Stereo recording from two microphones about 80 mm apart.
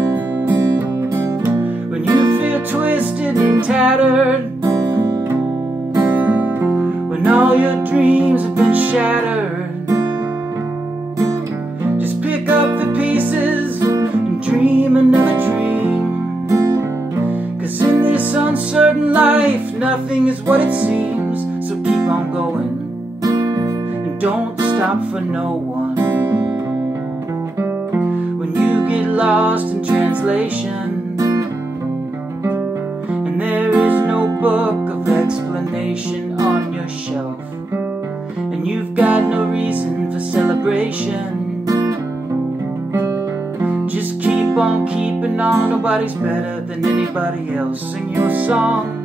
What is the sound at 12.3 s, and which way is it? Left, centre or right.
Music, right.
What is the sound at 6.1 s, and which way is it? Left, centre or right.
Music, centre.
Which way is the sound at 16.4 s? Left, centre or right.
Right.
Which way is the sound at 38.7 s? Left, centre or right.
Centre.